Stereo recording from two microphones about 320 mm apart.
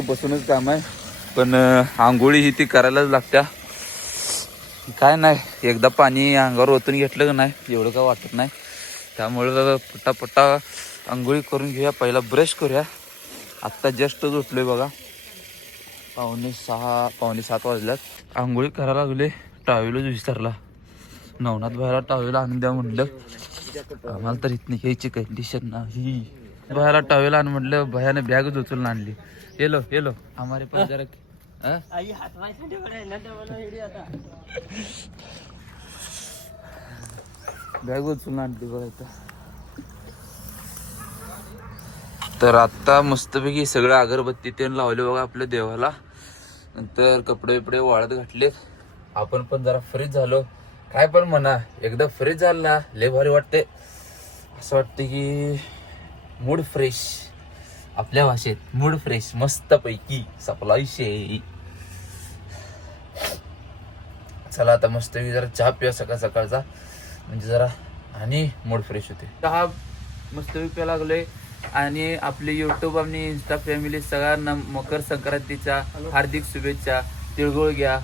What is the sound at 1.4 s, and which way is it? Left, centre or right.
A man's voice, centre.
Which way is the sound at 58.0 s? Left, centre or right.
Centre.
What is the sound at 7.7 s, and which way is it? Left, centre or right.
Speech, left.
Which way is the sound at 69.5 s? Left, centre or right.
Centre.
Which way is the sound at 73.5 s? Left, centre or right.
Centre.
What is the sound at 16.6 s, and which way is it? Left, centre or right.
Speech, centre.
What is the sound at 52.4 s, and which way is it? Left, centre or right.
Speech, centre.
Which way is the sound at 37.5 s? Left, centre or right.
Left.